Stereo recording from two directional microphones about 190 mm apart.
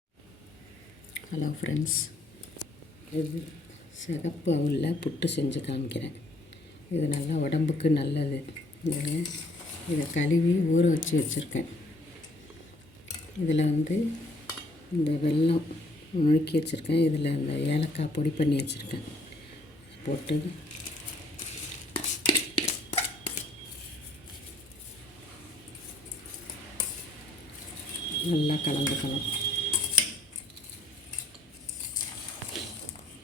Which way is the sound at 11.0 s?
90° left.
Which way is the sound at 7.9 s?
60° left (ahead or behind).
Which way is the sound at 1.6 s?
90° left.